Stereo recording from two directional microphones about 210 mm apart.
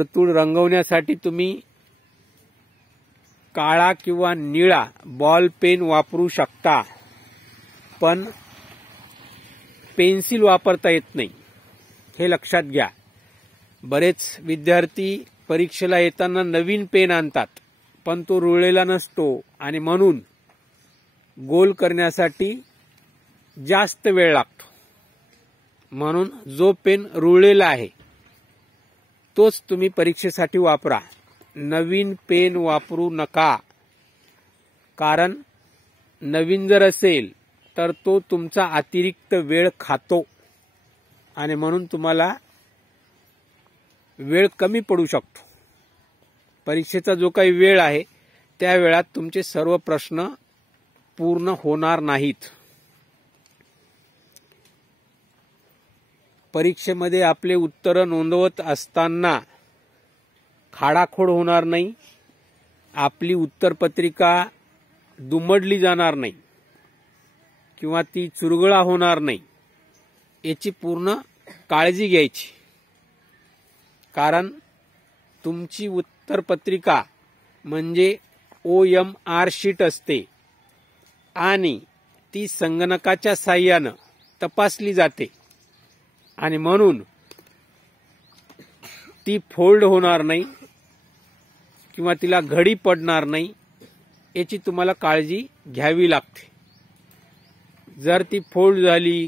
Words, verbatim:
वर्तुळ रंगवण्यासाठी तुम्ही काळा किंवा निळा बॉल पेन वापरू शकता, पण पेन्सिल वापरता येत नाही, हे लक्षात घ्या। बरेच विद्यार्थी परीक्षेला येताना नवीन पेन आणतात, पण तो रुळलेला नसतो आणि म्हणून गोल करण्यासाठी जास्त वेळ लागतो। म्हणून जो पेन रुळलेला आहे तोच तुम्ही परीक्षेसाठी वापरा, नवीन पेन वापरू नका। कारण नवीन जर असेल तर तो तुमचा अतिरिक्त वेळ खातो आणि म्हणून तुम्हाला वेळ कमी पडू शकतो। परीक्षेचा जो काही वेळ आहे त्या वेळात तुमचे सर्व प्रश्न पूर्ण होणार नाहीत। परीक्षेमध्ये आपले उत्तर नोंदवत असताना खाडाखोड होणार नाही, आपली उत्तरपत्रिका दुमडली जाणार नाही किंवा ती चुरगळा होणार नाही, याची पूर्ण काळजी घ्यायची। कारण तुमची उत्तरपत्रिका म्हणजे ओ एम आर शीट असते आणि ती संगणकाच्या साहाय्याने तपासली जाते आणि म्हणून ती फोल्ड होणार नाही किंवा तिला घडी पडणार नाही, याची तुम्हाला काळजी घ्यावी लागते। जर ती फोल्ड झाली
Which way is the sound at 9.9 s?
5° left (ahead or behind).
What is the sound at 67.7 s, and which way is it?
A man's voice, 10° left (ahead or behind).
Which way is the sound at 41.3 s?
15° left (ahead or behind).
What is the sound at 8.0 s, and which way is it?
Speech, 15° left (ahead or behind).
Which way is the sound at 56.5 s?
15° left (ahead or behind).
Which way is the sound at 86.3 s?
10° right (ahead or behind).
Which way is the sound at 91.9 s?
10° left (ahead or behind).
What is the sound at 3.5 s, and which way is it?
Speech, 5° left (ahead or behind).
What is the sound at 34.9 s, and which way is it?
A man's voice, 10° left (ahead or behind).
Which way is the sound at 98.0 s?
5° left (ahead or behind).